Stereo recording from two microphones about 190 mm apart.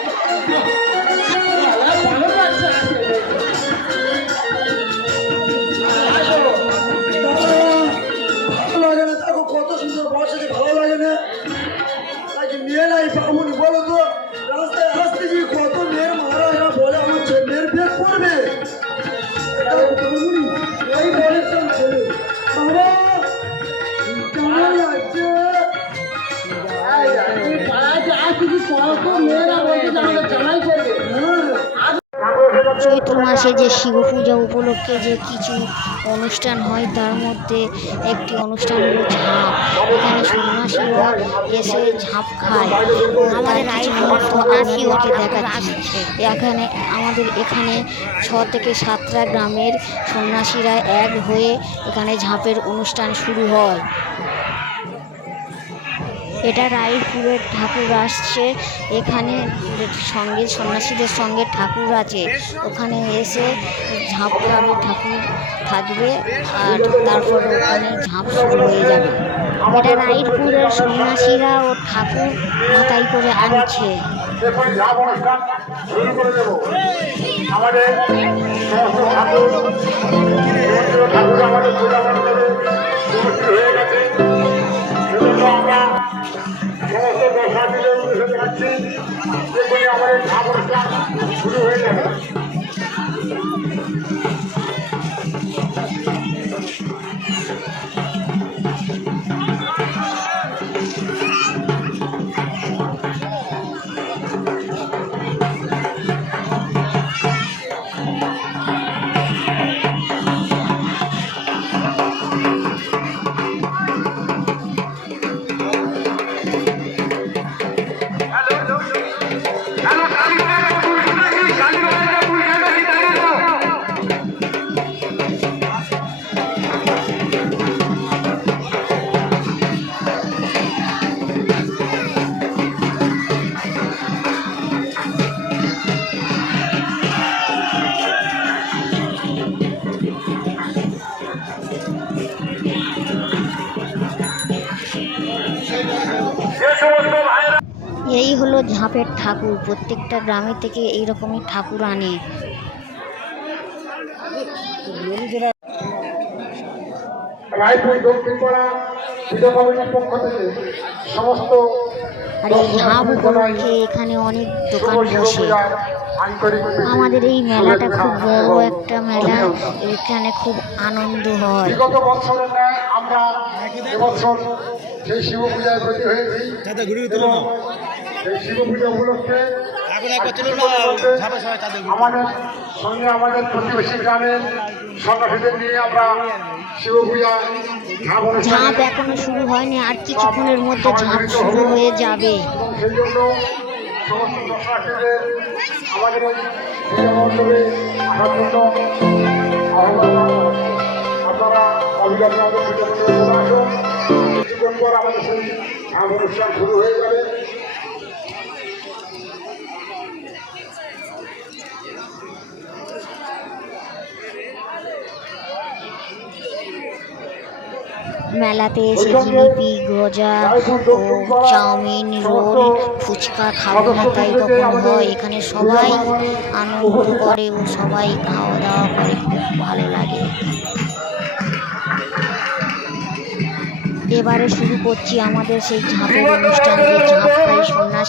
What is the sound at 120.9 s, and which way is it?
Music, 20° right (ahead or behind).